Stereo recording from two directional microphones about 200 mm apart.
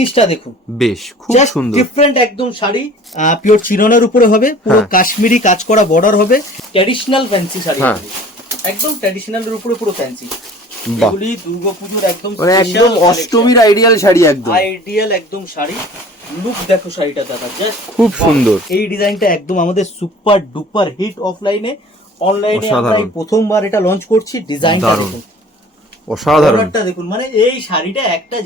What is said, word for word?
জিনিসটা দেখুন, বেশ খুব সুন্দর ডিফারেন্ট একদম শাড়ি, পিওর চিননের উপরে হবে, পুরো কাশ্মীরি কাজ করা বর্ডার হবে, ট্র্যাডিশনাল ফ্যান্সি শাড়ি, একদম ট্র্যাডিশনাল এর উপরে পুরো ফ্যান্সি। এগুলি দুর্গাপূজার একদম একদম অষ্টমীর আইডিয়াল শাড়ি, একদম আইডিয়াল একদম শাড়ি। লুক দেখো শাড়িটা দাদা, জাস্ট খুব সুন্দর। এই ডিজাইনটা একদম আমাদের সুপার ডুপার হিট অফলাইনে, অনলাইনে আমরা প্রথমবার এটা লঞ্চ করছি। ডিজাইনটা দেখুন, অসাধারণ দেখুন, মানে এই শাড়িটা একটা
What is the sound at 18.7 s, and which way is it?
Speech, 50° left (ahead or behind).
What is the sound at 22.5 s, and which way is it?
Speech, 5° left (ahead or behind).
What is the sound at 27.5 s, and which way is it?
Speech, 30° left (ahead or behind).